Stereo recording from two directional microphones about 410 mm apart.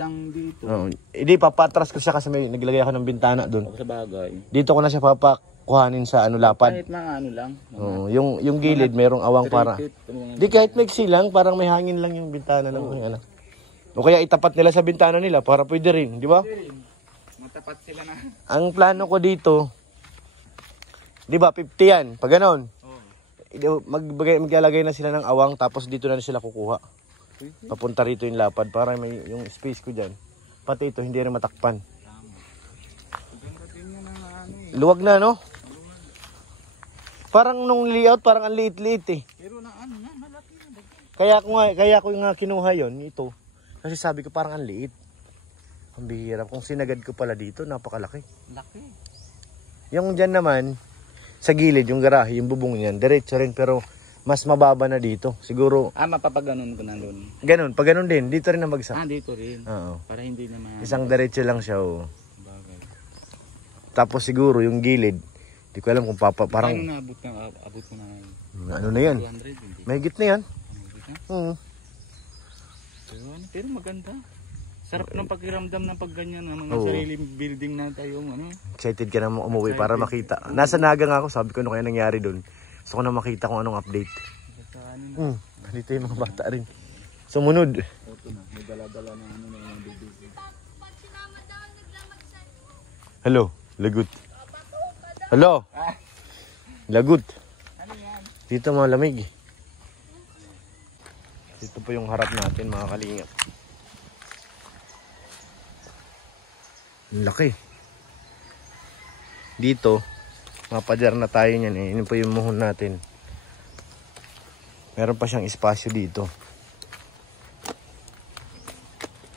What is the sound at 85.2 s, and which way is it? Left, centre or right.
Speech, centre.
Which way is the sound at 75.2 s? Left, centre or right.
Centre.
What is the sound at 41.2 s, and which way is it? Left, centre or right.
A man's voice, centre.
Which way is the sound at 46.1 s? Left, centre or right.
Centre.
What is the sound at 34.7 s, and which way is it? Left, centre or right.
A man's voice, centre.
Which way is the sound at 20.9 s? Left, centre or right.
Centre.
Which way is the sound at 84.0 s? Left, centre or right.
Right.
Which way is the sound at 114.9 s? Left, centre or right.
Centre.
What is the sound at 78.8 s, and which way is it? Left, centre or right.
Speech, centre.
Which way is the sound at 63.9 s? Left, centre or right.
Centre.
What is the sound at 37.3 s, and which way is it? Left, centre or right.
A man's voice, centre.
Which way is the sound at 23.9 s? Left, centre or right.
Centre.